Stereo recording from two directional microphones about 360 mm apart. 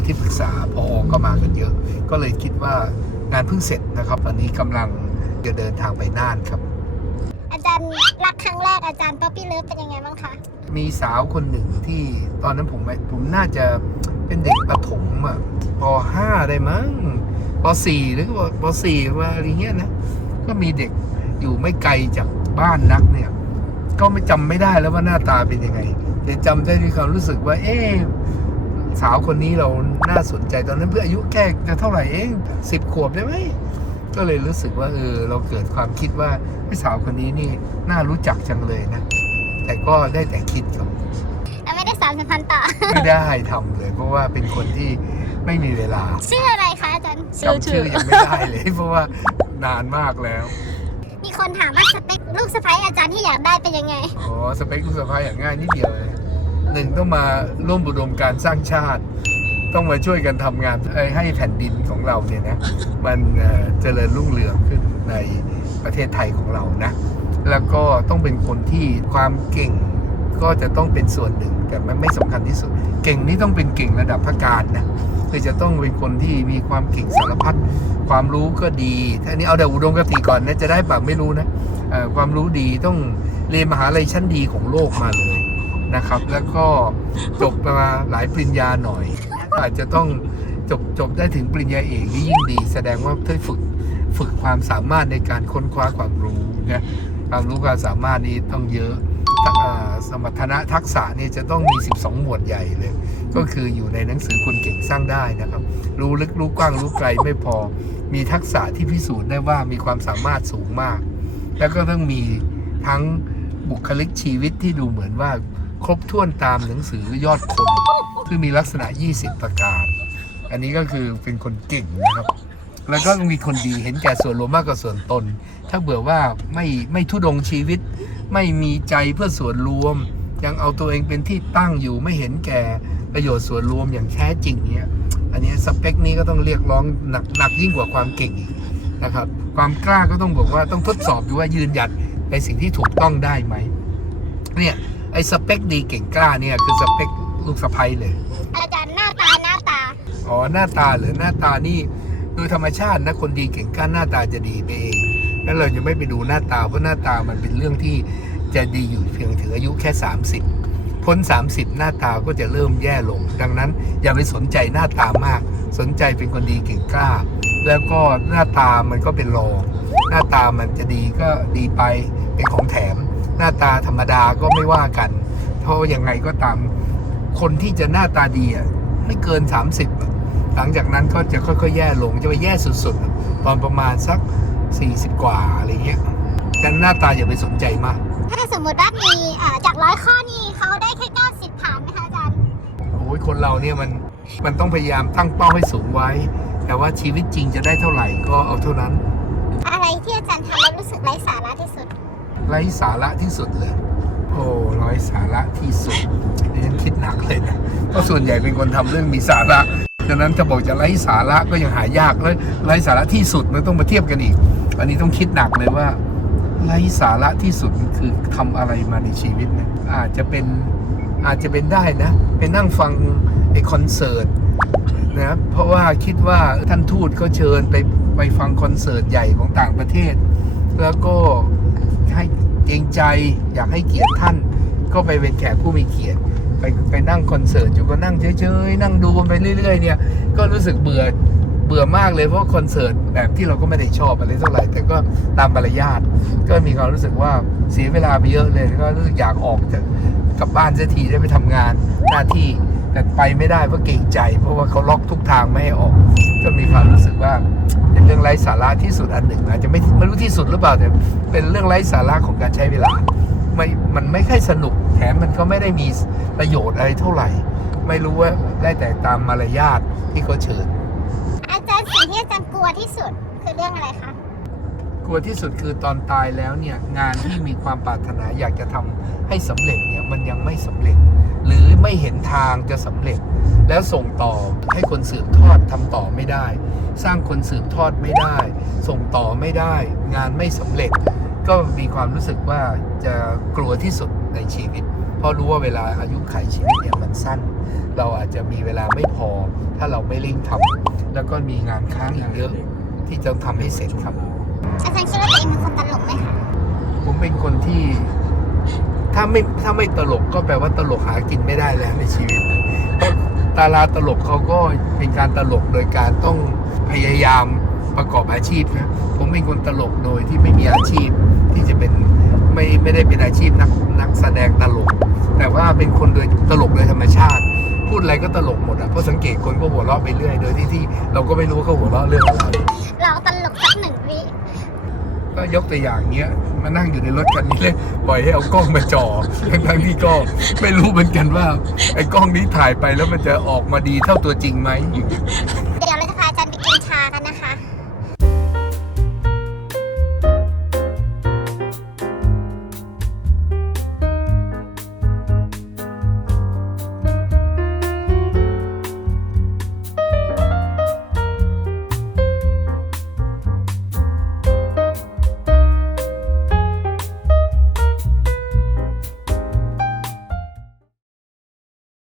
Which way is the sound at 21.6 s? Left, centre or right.
Centre.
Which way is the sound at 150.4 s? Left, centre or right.
Centre.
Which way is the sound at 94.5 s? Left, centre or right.
Centre.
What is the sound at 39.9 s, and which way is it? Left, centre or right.
Speech, centre.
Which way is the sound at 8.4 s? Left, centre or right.
Centre.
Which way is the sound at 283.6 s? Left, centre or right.
Centre.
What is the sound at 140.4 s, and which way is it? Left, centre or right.
Speech, centre.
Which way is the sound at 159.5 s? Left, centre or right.
Centre.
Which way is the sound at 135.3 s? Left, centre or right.
Centre.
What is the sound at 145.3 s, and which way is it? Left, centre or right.
Speech, centre.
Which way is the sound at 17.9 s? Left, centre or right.
Centre.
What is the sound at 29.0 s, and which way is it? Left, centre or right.
Speech, centre.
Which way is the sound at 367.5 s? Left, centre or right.
Centre.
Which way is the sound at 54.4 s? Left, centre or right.
Centre.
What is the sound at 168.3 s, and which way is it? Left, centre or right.
Speech, centre.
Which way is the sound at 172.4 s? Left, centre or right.
Centre.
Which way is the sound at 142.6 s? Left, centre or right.
Centre.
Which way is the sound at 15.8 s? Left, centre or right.
Centre.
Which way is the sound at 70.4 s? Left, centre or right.
Centre.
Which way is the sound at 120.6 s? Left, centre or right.
Centre.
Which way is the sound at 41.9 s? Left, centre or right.
Centre.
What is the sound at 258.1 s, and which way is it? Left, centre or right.
Speech, centre.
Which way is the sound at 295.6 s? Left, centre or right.
Centre.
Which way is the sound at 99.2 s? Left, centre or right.
Centre.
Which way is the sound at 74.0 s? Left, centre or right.
Centre.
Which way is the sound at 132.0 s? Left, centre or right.
Centre.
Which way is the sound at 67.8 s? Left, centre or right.
Centre.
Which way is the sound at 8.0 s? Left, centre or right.
Centre.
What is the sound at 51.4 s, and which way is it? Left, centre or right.
Speech, right.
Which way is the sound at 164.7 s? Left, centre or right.
Centre.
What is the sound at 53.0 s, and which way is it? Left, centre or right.
Speech, right.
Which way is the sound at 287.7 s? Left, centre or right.
Centre.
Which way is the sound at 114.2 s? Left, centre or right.
Centre.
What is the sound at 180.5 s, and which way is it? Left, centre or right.
Speech, centre.